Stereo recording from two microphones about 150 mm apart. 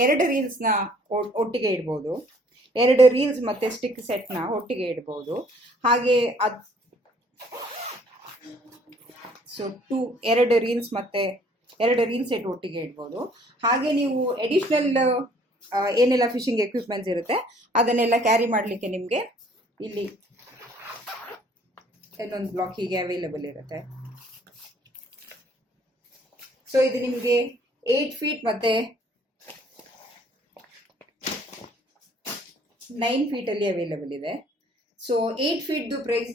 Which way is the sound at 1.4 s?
35° right (ahead or behind).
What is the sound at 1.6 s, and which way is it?
A woman's voice, 25° right (ahead or behind).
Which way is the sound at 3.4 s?
35° right (ahead or behind).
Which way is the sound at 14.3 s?
35° right (ahead or behind).